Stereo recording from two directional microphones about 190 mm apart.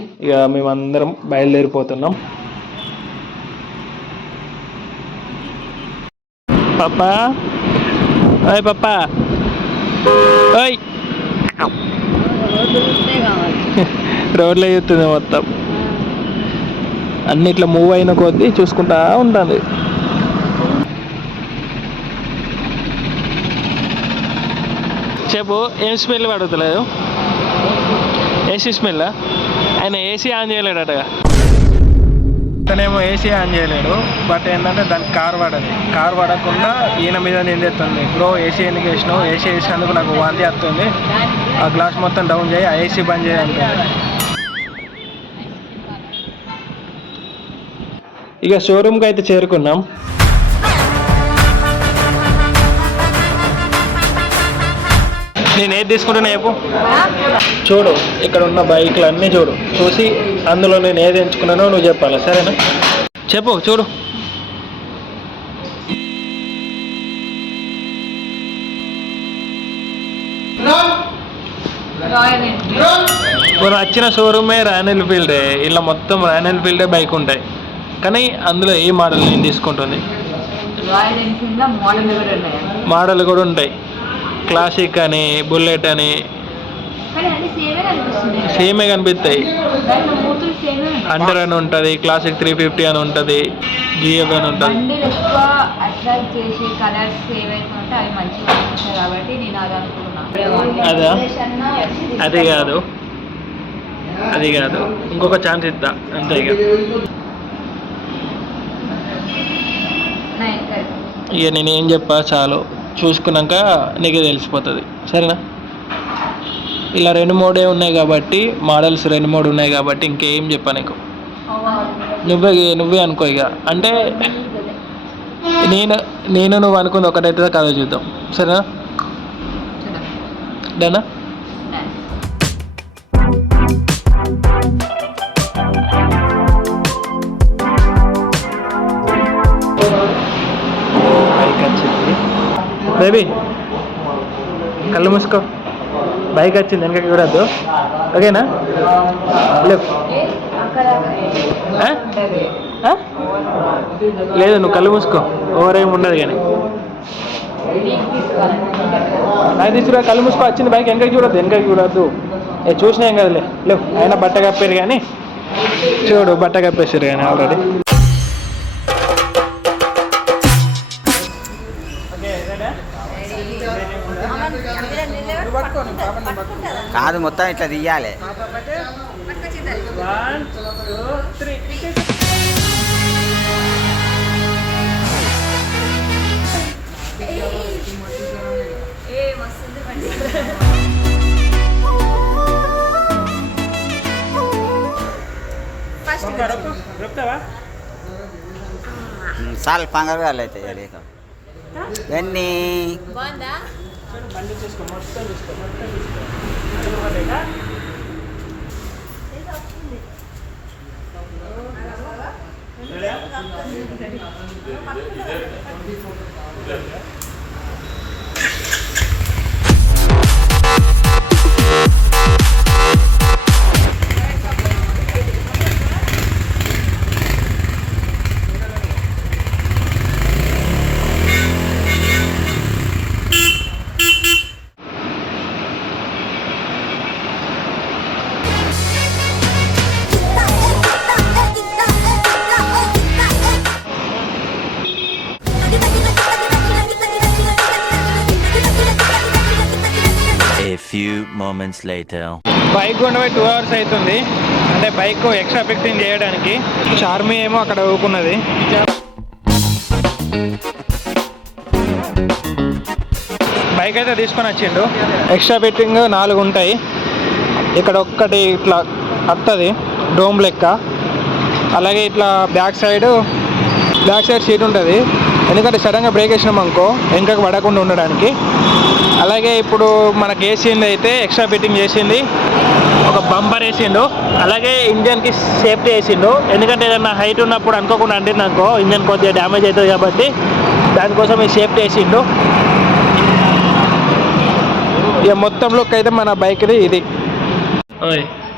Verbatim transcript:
ఇక మేమందరం బయలుదేరిపోతున్నాం. పాపా ఓయ్ పాపా ఓయ్ రోడ్లో చూస్తుంది మొత్తం అన్నిట్లో మూవ్ అయిన కొద్దీ చూసుకుంటా ఉంటుంది. చెప్పు ఏం స్మెల్ పడుతలేదు? AC smell. ఆయన ఏసీ ఆన్ చేయలేడటగా. అతనేమో ఏసీ ఆన్ చేయలేడు, బట్ ఏంటంటే దానికి కార్ పడది. కార్ పడకుండా ఈయన మీద నిందెత్తుంది, బ్రో ఏసీ ఎందుకు వేసినావు, ఏసీ వేసినందుకు నాకు వాంతి వస్తుంది, ఆ గ్లాస్ మొత్తం డౌన్ చేయి, ఆ ఏసీ బంద్ చేయాలంటుంది. ఇక షోరూమ్కి అయితే చేరుకున్నాం. నేను ఏది తీసుకుంటున్నా చెప్పు. చూడు ఇక్కడ ఉన్న బైక్లు అన్నీ చూడు, చూసి అందులో నేను ఏది ఎంచుకున్నానో నువ్వు చెప్పాలి, సరేనా? చెప్పు. చూడు మనం వచ్చిన షోరూమే రాయల్ ఎన్ఫీల్డే, ఇలా మొత్తం రాయల్ ఎన్ఫీల్డే బైక్ ఉంటాయి. కానీ అందులో ఏ మోడల్ నేను తీసుకుంటుంది? మోడల్ కూడా ఉంటాయి, క్లాసిక్ అని, బుల్లెట్ అని, సేమే కనిపిస్తాయి. హంటర్ అని ఉంటుంది, క్లాసిక్ త్రీ ఫిఫ్టీ అని ఉంటుంది, జిఎఫ్ అని ఉంటుంది. అదా అది కాదు అది కాదు ఇంకొక ఛాన్స్ ఇద్దా అంతే. ఇక ఇక నేనేం చెప్పా చాలు, చూసుకున్నాక నీకే తెలిసిపోతుంది, సరేనా? ఇలా రెండు మూడే ఉన్నాయి కాబట్టి, మోడల్స్ రెండు మూడు ఉన్నాయి కాబట్టి ఇంకేం చెప్పా నీకు. నువ్వే నువ్వే అనుకో ఇక. అంటే నేను నేను నువ్వు అనుకుంది ఒకటైతే కాదో చూద్దాం, సరేనా? డనా? బేబీ కళ్ళు మూసుకో, బైక్ వచ్చింది వెనక చూడద్దు, ఓకేనా? లెఫ్ట్ లేదు, నువ్వు కళ్ళు మూసుకో, ఓవర్ ఏమి ఉండదు. కానీ నాకు తీసుకురా, కళ్ళు మూసుకో. వచ్చింది బైక్, వెనకకి చూడద్దు, వెనకకి చూడద్దు. ఏ చూసినా ఏం కదలే, లేవు. ఆయన బట్ట కప్పారు కానీ చూడు, బట్ట కప్పేసారు కానీ ఆల్రెడీ. కాదు మొత్తం ఇట్లా తీయాలి. సాల్ పంగరు అయితే ఎన్ని బండి చూసుకో, మొత్తం చూసుకో, మొత్తం చూసుకో. few moments later. బైక్ కొండపై టూ అవర్స్ అవుతుంది, అంటే బైక్ ఎక్స్ట్రా ఫిక్సింగ్ చేయడానికి. చార్మీ ఏమో అక్కడ ఊకున్నది. బైక్ అయితే తీసుకొని వచ్చిండు. ఎక్స్ట్రా ఫిట్టింగ్ నాలుగు ఉంటాయి. ఇక్కడ ఒక్కటి ఇట్లా వస్తుంది డోమ్ లెక్క, అలాగే ఇట్లా back side back side seat ఉంటుంది, ఎందుకంటే సడన్గా బ్రేక్ వేసినాం అనుకో వెనకకు పడకుండా ఉండడానికి. అలాగే ఇప్పుడు మనకి వేసింది అయితే ఎక్స్ట్రా ఫిట్టింగ్ చేసింది, ఒక బంపర్ వేసిండు, అలాగే ఇంజన్కి సేఫ్టీ వేసిండు. ఎందుకంటే ఏదన్నా హైట్ ఉన్నప్పుడు అనుకోకుండా అంటింది అనుకో ఇంజన్ కొద్దిగా డ్యామేజ్ అవుతుంది కాబట్టి దానికోసం ఈ సేఫ్టీ వేసిండు. ఇక మొత్తం లుక్ అయితే మన బైక్ది ఇది. ఓయ్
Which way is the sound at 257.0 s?
Centre (ahead or behind).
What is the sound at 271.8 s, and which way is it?
Speech, 5° right (ahead or behind).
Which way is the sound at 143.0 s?
10° right (ahead or behind).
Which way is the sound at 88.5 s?
Centre (ahead or behind).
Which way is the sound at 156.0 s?
Centre (ahead or behind).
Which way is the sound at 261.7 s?
Centre (ahead or behind).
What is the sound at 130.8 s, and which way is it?
A man's voice, 25° right (ahead or behind).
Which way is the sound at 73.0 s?
Centre (ahead or behind).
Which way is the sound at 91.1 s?
Centre (ahead or behind).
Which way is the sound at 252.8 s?
10° right (ahead or behind).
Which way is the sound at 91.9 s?
5° right (ahead or behind).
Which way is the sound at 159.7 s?
10° right (ahead or behind).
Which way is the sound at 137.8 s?
Centre (ahead or behind).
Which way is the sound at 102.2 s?
10° right (ahead or behind).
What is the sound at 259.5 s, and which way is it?
Music, centre (ahead or behind).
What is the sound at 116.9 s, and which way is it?
A man's voice, 35° right (ahead or behind).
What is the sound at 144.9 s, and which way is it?
A man's voice, 10° right (ahead or behind).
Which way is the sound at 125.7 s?
30° right (ahead or behind).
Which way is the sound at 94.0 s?
10° right (ahead or behind).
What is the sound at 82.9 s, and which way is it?
Speech, 10° right (ahead or behind).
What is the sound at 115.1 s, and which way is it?
A man's voice, 35° right (ahead or behind).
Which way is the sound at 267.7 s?
15° right (ahead or behind).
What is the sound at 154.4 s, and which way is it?
A man's voice, 5° right (ahead or behind).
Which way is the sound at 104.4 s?
10° right (ahead or behind).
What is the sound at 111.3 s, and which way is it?
Speech, 35° right (ahead or behind).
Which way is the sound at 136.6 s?
Centre (ahead or behind).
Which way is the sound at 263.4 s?
5° right (ahead or behind).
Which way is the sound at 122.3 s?
30° right (ahead or behind).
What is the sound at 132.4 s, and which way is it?
Music, centre (ahead or behind).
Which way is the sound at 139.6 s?
Centre (ahead or behind).